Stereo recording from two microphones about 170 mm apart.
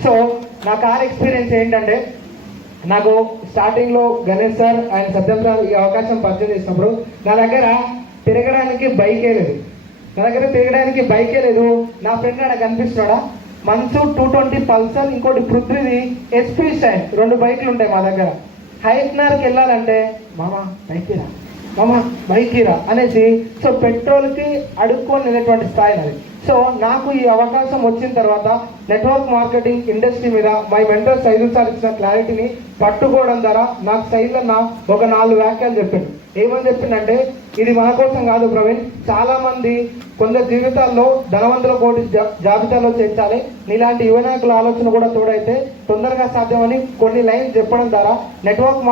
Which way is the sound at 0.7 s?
55° right (ahead or behind).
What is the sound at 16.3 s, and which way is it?
Speech, 60° right (ahead or behind).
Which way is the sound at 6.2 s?
60° right (ahead or behind).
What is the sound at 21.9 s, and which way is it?
Speech, 60° right (ahead or behind).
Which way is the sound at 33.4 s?
55° right (ahead or behind).